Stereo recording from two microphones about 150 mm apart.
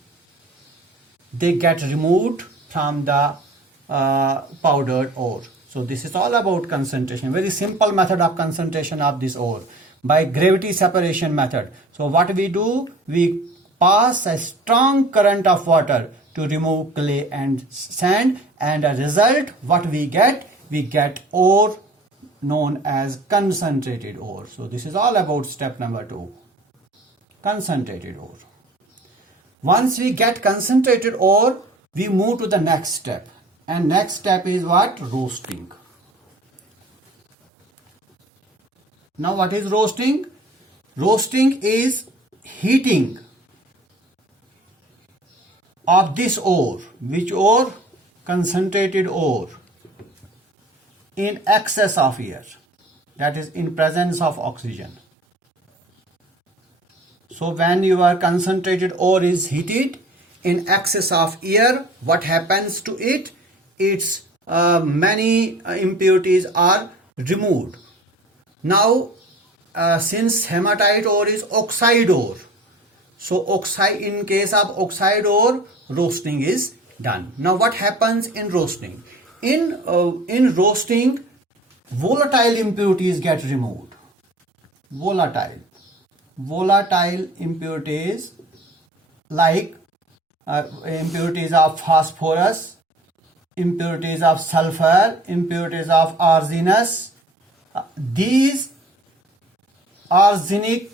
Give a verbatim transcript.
they get removed from the uh, powdered ore. So this is all about concentration. Very simple method of concentration of this ore by gravity separation method. So what we do, we pass a strong current of water to remove clay and sand, and as a result what we get, we get ore known as concentrated ore. So this is all about step number two, concentrated ore. Once we get concentrated ore, we move to the next step, and next step is what? Roasting. Now what is roasting? Roasting is heating of this ore. Which ore? Concentrated ore, in excess of air, that is in presence of oxygen. So when your concentrated ore is heated in excess of air, what happens to it? Its uh, many uh, impurities are removed. Now uh, since hematite ore is oxide ore, so oxide, in case of oxide ore, roasting is done. Now what happens in roasting? In, uh, in roasting, volatile impurities get removed. Volatile. Volatile impurities like uh, impurities of phosphorus, impurities of sulfur, impurities of arsenous. Uh, these arsenic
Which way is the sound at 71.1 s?
70° right (ahead or behind).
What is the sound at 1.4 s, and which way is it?
Speech, 65° right (ahead or behind).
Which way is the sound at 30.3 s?
70° right (ahead or behind).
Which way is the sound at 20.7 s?
65° right (ahead or behind).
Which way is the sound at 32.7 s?
25° right (ahead or behind).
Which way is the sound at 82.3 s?
30° right (ahead or behind).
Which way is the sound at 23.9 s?
70° right (ahead or behind).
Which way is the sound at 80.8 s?
70° right (ahead or behind).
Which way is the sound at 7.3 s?
60° right (ahead or behind).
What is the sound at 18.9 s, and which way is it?
Speech, 60° right (ahead or behind).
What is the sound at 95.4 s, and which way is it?
Speech, 60° right (ahead or behind).